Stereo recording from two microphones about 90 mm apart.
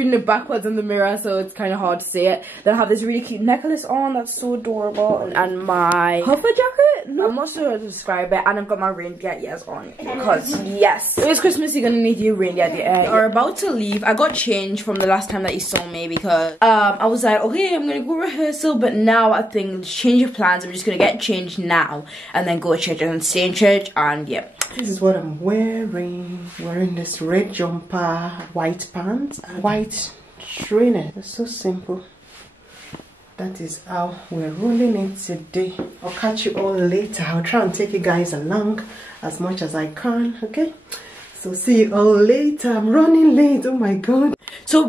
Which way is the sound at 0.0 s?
20° right (ahead or behind).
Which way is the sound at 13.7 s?
10° left (ahead or behind).